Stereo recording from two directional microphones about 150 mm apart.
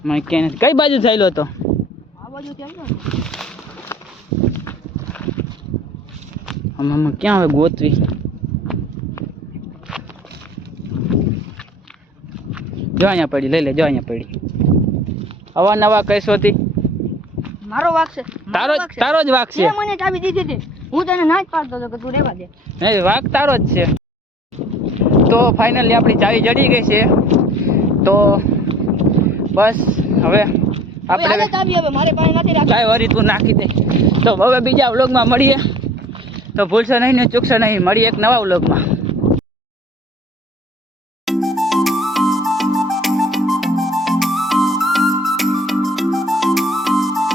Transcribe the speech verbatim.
મને કે કઈ બાજુ થયેલો હતો? આ બાજુ થયેલો આમાં ક્યાં હવે ગોતવી? જો અહીંયા પડી, લઈ લે. જો અહીંયા પડી. અવા નવા કઈસો હતી. મારો વાક છે. તારો તારો જ વાક છે. મને ચાબી દીધી હતી. હું તને ના જ પાડતો હતો કે તું રહેવા દે. નહીં, વાક તારો જ છે. તો ફાઇનલી આપણી ચાવી જડી ગઈ છે. તો બસ હવે આપણે ચાવી હવે મારે પાસે નથી રાખી. કાઈ વરી તું નાખી દે. તો હવે બીજા વ્લોગમાં મળીએ. તો ભૂલશો નહીં ને ચૂકશો નહીં. મળીએ એક નવા વ્લોગમાં.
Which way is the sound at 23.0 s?
10° right (ahead or behind).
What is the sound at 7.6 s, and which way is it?
Speech, 35° right (ahead or behind).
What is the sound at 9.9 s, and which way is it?
Walk, 5° right (ahead or behind).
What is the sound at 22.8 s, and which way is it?
Speech, 25° right (ahead or behind).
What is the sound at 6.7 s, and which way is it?
Speech, 25° left (ahead or behind).